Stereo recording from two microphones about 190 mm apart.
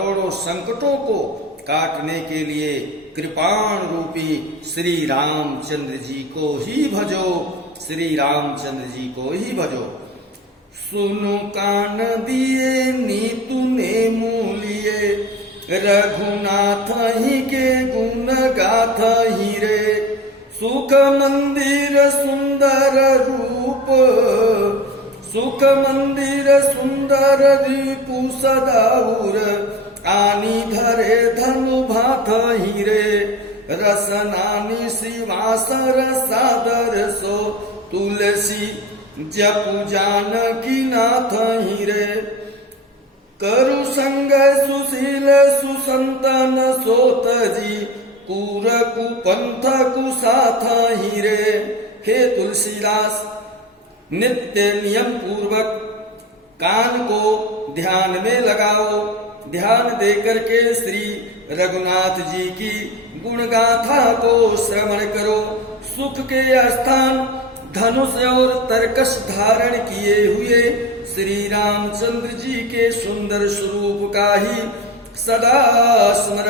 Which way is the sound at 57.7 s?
60° right (ahead or behind).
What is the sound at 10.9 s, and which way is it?
Mantra, 60° right (ahead or behind).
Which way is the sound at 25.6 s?
60° right (ahead or behind).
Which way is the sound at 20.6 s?
60° right (ahead or behind).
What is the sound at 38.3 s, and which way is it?
Music, 60° right (ahead or behind).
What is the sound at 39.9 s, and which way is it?
Music, 60° right (ahead or behind).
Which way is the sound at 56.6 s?
60° right (ahead or behind).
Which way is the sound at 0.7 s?
60° right (ahead or behind).